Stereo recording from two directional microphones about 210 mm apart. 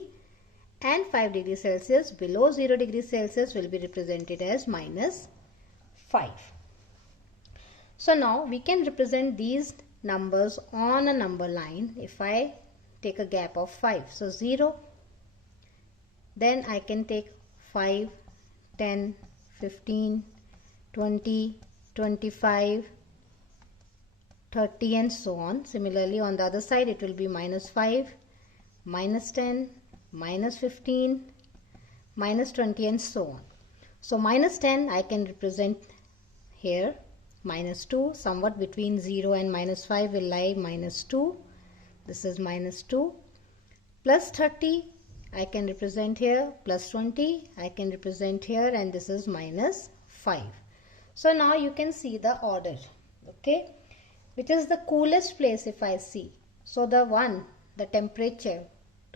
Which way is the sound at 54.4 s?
35° left (ahead or behind).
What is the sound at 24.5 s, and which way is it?
A woman's voice, 40° left (ahead or behind).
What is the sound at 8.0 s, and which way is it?
A woman's voice, 35° left (ahead or behind).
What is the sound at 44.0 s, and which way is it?
A woman's voice, 40° left (ahead or behind).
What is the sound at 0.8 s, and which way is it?
A woman's voice, 40° left (ahead or behind).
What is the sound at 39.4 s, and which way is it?
A woman's voice, 40° left (ahead or behind).